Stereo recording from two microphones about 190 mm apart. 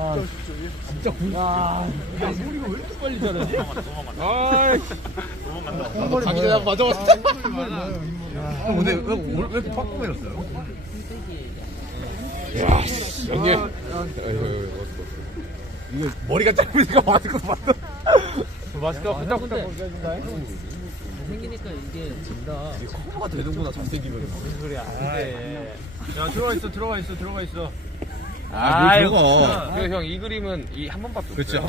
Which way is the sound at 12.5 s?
35° right (ahead or behind).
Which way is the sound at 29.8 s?
Centre (ahead or behind).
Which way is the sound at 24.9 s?
60° right (ahead or behind).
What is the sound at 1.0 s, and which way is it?
Speech, 30° right (ahead or behind).